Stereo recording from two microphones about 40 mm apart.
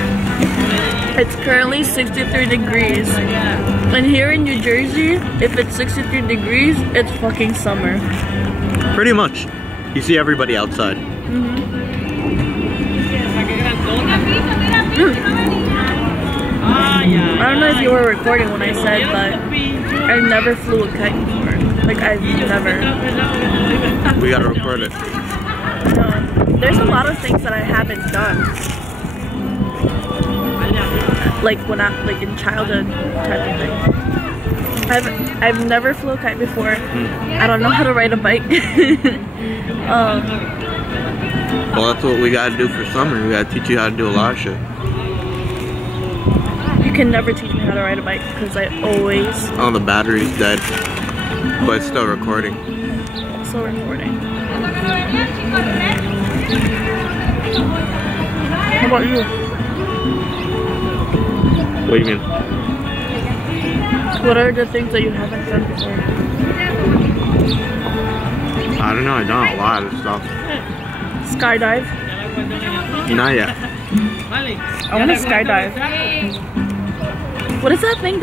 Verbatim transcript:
It's currently sixty-three degrees. And here in New Jersey, if it's sixty-three degrees, it's fucking summer. Pretty much. You see everybody outside. Mm-hmm. I don't know if you were recording when I said, but I never flew a kite before. Like, I've never. We gotta record it. No. There's a lot of things that I haven't done. Like when I, like in childhood type of thing. I've I've never flew a kite before. Mm. I don't know how to ride a bike. um, well, that's what we gotta do for summer. We gotta teach you how to do a lot of shit. You can never teach me how to ride a bike because I always. Oh, the battery's dead, but it's still recording. It's still recording. How about you? What do you mean? What are the things that you haven't done before? I don't know, I've done a lot of stuff. Skydive? Not yet. I want to skydive. What is that thing?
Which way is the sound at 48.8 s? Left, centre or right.
Centre.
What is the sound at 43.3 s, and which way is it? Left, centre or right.
Speech, centre.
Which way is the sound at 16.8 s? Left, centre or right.
Left.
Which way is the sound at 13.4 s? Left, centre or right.
Left.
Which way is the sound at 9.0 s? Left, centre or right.
Centre.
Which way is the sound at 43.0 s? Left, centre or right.
Left.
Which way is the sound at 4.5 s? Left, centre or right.
Centre.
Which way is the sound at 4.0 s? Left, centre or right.
Right.